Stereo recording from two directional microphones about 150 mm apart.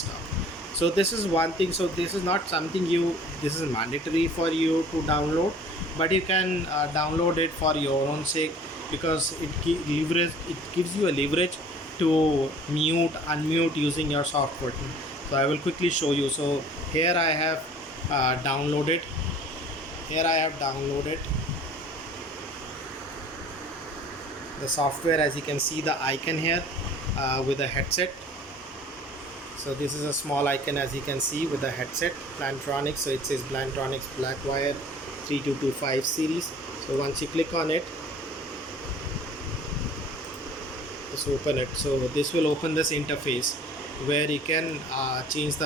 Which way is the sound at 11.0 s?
40° left (ahead or behind).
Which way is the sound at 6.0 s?
40° left (ahead or behind).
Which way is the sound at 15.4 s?
50° left (ahead or behind).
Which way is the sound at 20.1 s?
55° left (ahead or behind).